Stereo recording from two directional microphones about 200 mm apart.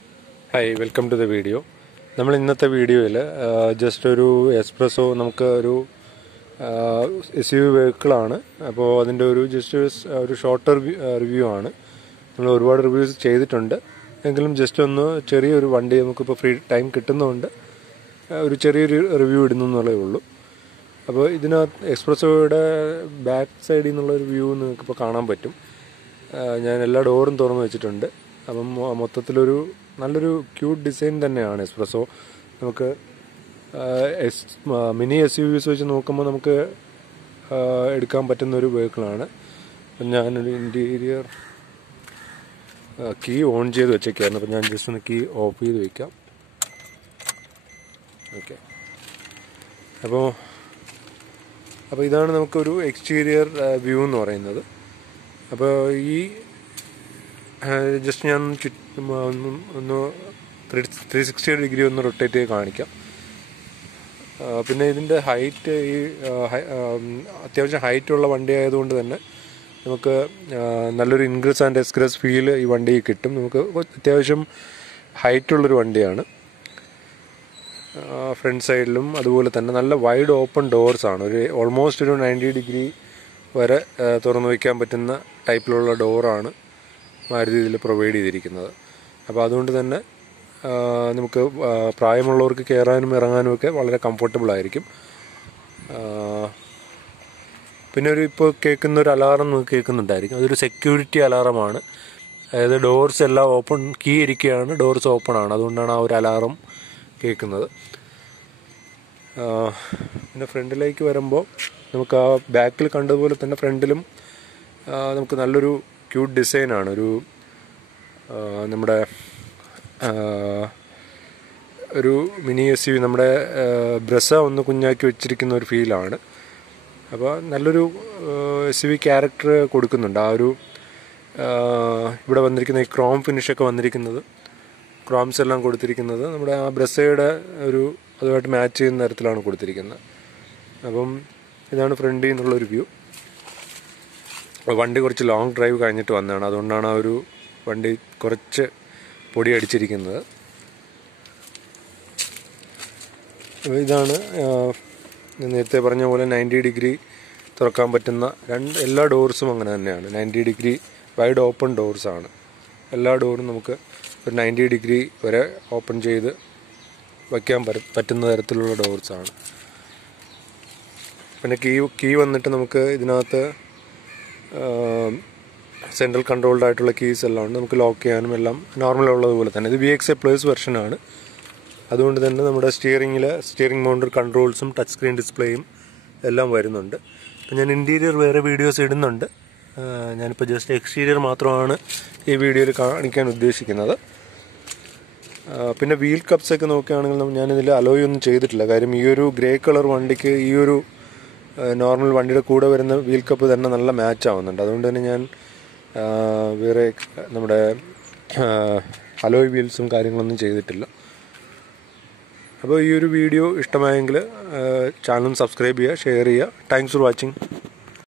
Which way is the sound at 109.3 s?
5° right (ahead or behind).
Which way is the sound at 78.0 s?
5° right (ahead or behind).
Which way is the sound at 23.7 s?
20° right (ahead or behind).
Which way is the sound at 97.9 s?
Centre (ahead or behind).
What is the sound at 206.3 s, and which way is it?
Speech, 5° right (ahead or behind).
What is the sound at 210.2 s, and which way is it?
Speech, 5° right (ahead or behind).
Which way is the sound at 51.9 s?
10° right (ahead or behind).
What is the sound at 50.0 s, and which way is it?
Speech, 5° left (ahead or behind).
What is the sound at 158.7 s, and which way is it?
Speech, 5° right (ahead or behind).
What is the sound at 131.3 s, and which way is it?
Speech, centre (ahead or behind).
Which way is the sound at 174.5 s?
5° right (ahead or behind).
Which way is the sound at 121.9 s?
Centre (ahead or behind).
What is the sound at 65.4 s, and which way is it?
A man's voice, 5° right (ahead or behind).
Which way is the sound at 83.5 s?
5° right (ahead or behind).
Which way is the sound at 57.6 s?
Centre (ahead or behind).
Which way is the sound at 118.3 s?
5° left (ahead or behind).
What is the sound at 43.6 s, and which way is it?
Speech, centre (ahead or behind).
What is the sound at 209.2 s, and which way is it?
Speech, 10° right (ahead or behind).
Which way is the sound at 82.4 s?
20° left (ahead or behind).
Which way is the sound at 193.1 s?
5° left (ahead or behind).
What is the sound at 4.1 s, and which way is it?
Speech, 15° right (ahead or behind).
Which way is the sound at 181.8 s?
10° right (ahead or behind).